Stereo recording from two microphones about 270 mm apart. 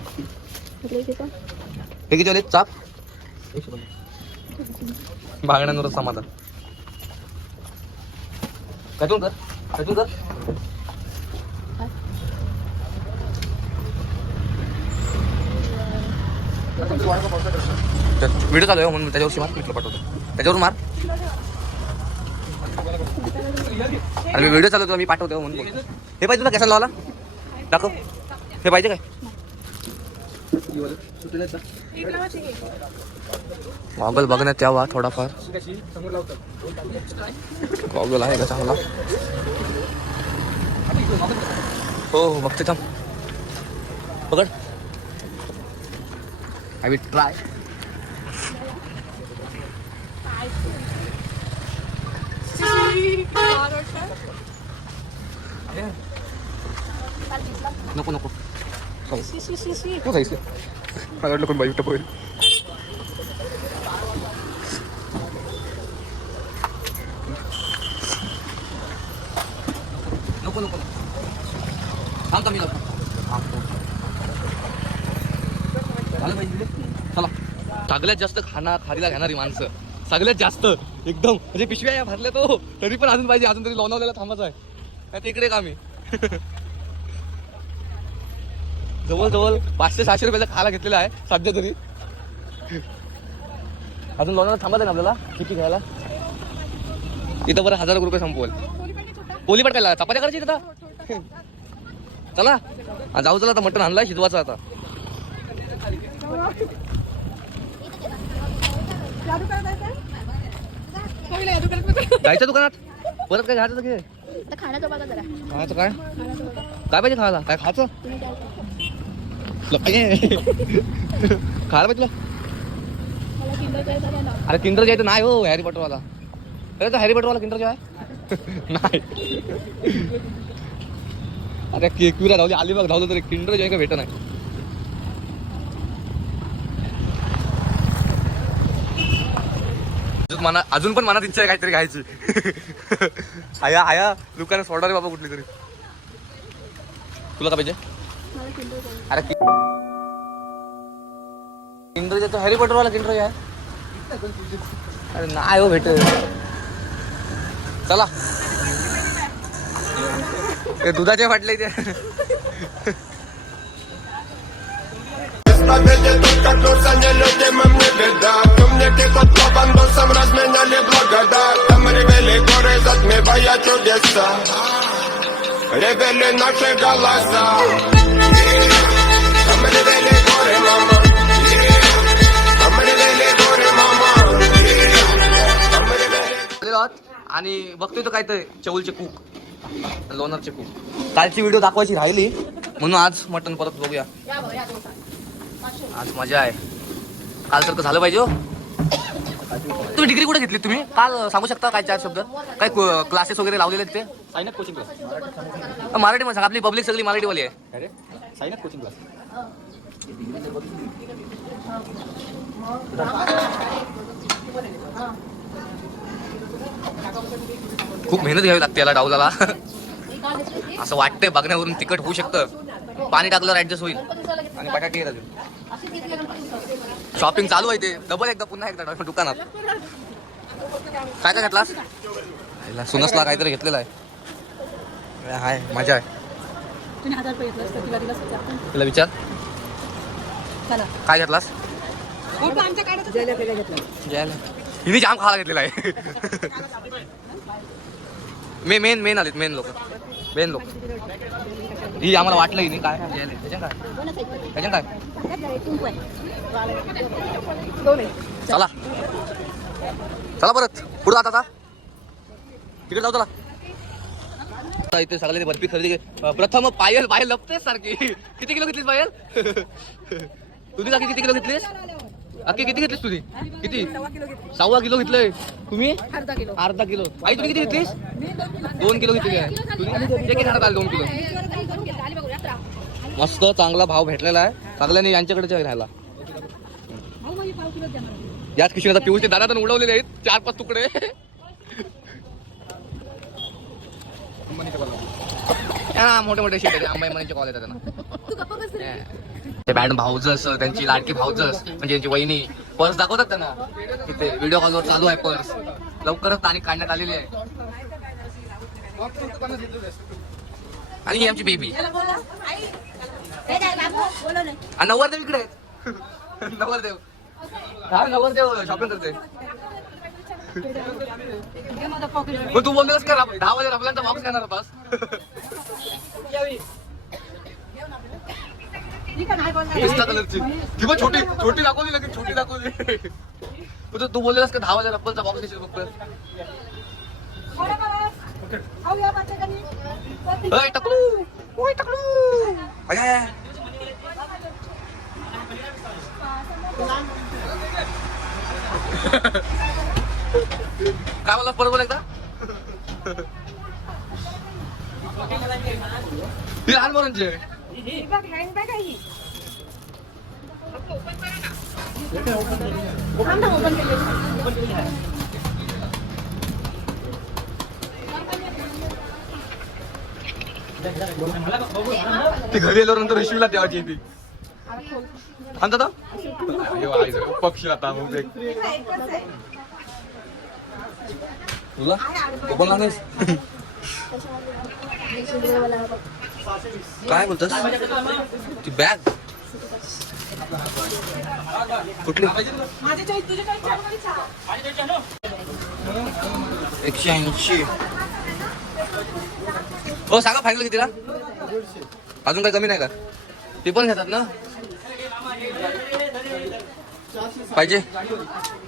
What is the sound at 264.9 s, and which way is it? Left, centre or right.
A man's voice, centre.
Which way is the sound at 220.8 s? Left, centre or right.
Centre.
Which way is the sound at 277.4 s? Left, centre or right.
Centre.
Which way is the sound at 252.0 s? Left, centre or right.
Centre.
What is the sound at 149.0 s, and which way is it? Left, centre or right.
A man's voice, centre.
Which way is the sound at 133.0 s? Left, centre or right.
Centre.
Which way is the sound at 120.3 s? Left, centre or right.
Centre.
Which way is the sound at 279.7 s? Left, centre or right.
Centre.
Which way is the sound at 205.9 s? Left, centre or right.
Centre.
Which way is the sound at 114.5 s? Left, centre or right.
Right.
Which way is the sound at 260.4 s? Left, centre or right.
Centre.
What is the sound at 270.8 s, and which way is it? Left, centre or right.
A man's voice, centre.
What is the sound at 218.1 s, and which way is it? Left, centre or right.
A man's voice, centre.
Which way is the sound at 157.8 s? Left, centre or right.
Centre.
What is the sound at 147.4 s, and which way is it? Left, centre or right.
Speech, centre.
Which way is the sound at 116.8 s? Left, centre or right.
Centre.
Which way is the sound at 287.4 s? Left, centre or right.
Centre.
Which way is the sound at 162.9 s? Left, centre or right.
Centre.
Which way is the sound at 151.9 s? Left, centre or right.
Centre.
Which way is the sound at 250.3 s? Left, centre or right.
Centre.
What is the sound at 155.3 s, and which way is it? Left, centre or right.
Speech, centre.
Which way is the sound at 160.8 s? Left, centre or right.
Centre.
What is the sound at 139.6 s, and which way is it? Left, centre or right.
A man's voice, centre.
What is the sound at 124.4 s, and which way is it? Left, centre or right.
A man's voice, centre.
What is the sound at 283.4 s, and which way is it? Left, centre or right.
Speech, centre.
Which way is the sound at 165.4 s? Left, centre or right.
Centre.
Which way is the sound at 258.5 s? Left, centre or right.
Centre.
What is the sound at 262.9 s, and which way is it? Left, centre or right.
A man's voice, centre.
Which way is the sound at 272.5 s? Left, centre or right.
Centre.